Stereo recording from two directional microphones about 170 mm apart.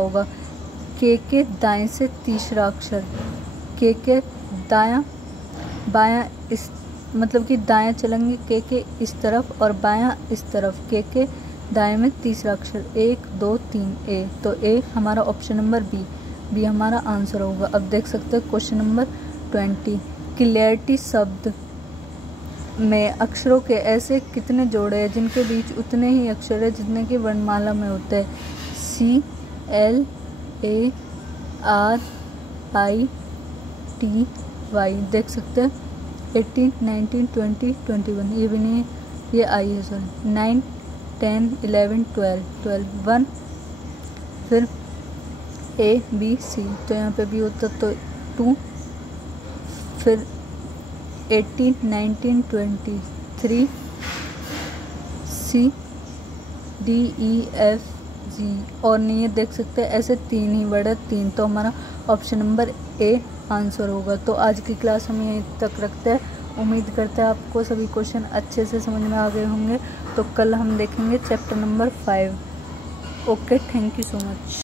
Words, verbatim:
होगा। के के दाएं से तीसरा अक्षर, के के दायां बायां, इस मतलब कि दायां चलेंगे के के इस तरफ और बायां इस तरफ, के के दाएं में तीसरा अक्षर, एक दो तीन ए, तो ए हमारा ऑप्शन नंबर बी, बी हमारा आंसर होगा। अब देख सकते हैं क्वेश्चन नंबर ट्वेंटी, क्लियरिटी शब्द में अक्षरों के ऐसे कितने जोड़े हैं जिनके बीच उतने ही अक्षर है जितने कि वर्णमाला में होते हैं। C L A R I T Y, देख सकते हैं eighteen nineteen twenty twenty one, ये भी नहीं है, ये आई है sorry, nine ten eleven twelve twelve one, फिर ए बी सी, तो यहाँ पे भी होता तो टू, फिर eighteen nineteen twenty three, C D E F G, और नहीं है, देख सकते हैं ऐसे तीन ही वर्ड है, तीन, तो हमारा ऑप्शन नंबर ए आंसर होगा। तो आज की क्लास हम यहीं तक रखते हैं। उम्मीद करते हैं आपको सभी क्वेश्चन अच्छे से समझ में आ गए होंगे। तो कल हम देखेंगे chapter number five. Okay, thank you so much.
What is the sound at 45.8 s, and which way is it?
Speech, 20° right (ahead or behind).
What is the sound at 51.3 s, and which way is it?
Speech, 20° right (ahead or behind).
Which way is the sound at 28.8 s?
20° right (ahead or behind).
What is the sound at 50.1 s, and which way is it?
Speech, 20° right (ahead or behind).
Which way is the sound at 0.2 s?
20° right (ahead or behind).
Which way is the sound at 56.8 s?
20° right (ahead or behind).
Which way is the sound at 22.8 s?
20° right (ahead or behind).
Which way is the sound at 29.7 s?
25° right (ahead or behind).